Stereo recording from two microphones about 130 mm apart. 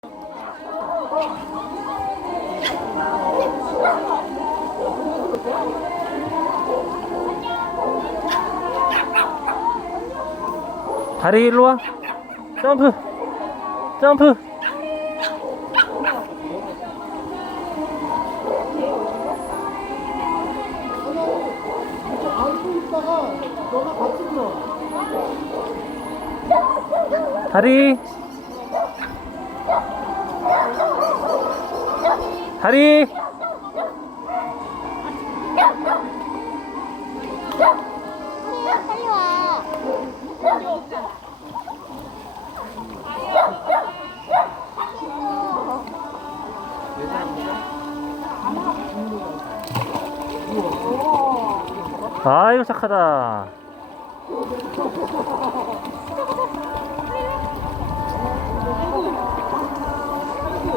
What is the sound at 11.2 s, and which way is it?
Speech, 35° right (ahead or behind).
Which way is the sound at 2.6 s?
45° right (ahead or behind).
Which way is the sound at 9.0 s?
55° right (ahead or behind).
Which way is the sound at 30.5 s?
40° right (ahead or behind).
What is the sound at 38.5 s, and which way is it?
Children playing, 35° right (ahead or behind).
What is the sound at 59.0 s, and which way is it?
Boat, 45° right (ahead or behind).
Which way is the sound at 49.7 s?
55° right (ahead or behind).